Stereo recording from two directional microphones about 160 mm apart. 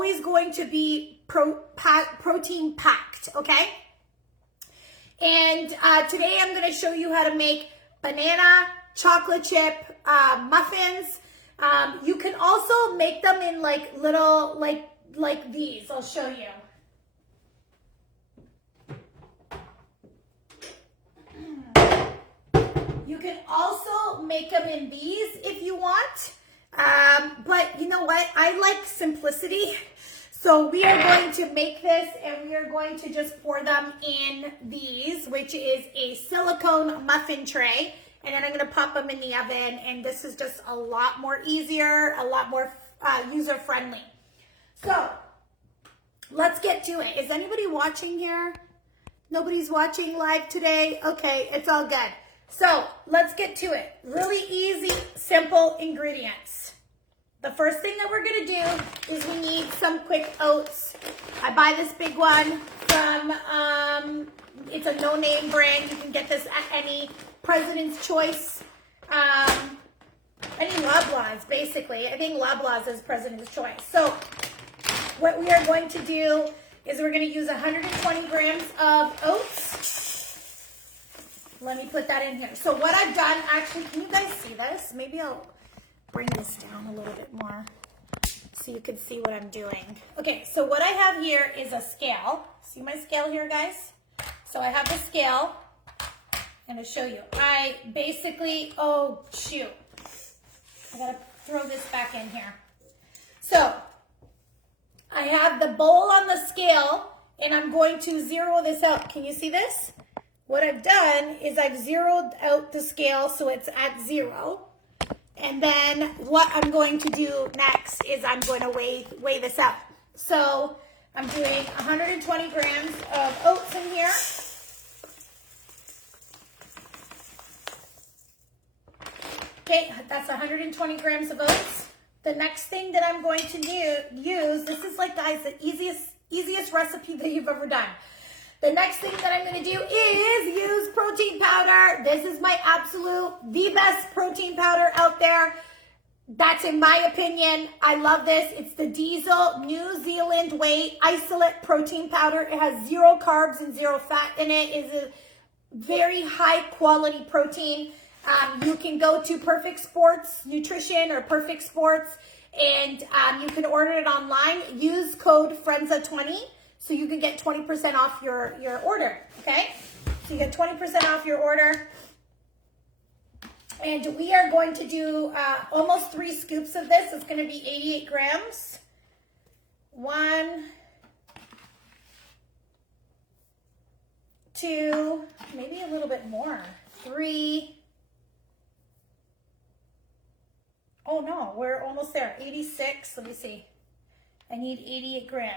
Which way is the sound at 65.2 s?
20° right (ahead or behind).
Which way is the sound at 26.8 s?
20° right (ahead or behind).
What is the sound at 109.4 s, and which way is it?
A woman's voice, 45° right (ahead or behind).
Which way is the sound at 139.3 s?
20° right (ahead or behind).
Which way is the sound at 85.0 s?
15° right (ahead or behind).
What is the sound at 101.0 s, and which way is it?
A woman's voice, 35° right (ahead or behind).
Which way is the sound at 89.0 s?
30° right (ahead or behind).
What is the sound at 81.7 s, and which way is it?
Speech, 20° right (ahead or behind).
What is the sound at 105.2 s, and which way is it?
A woman's voice, 30° right (ahead or behind).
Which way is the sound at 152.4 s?
30° right (ahead or behind).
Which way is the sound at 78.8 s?
20° right (ahead or behind).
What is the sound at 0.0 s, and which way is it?
A woman's voice, 20° right (ahead or behind).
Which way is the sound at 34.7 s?
20° right (ahead or behind).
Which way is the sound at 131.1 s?
25° right (ahead or behind).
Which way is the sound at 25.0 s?
20° right (ahead or behind).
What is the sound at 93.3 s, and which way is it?
A woman's voice, 35° right (ahead or behind).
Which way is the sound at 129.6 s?
20° right (ahead or behind).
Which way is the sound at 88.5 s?
30° right (ahead or behind).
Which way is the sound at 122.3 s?
25° right (ahead or behind).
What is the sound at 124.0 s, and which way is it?
Speech, 25° right (ahead or behind).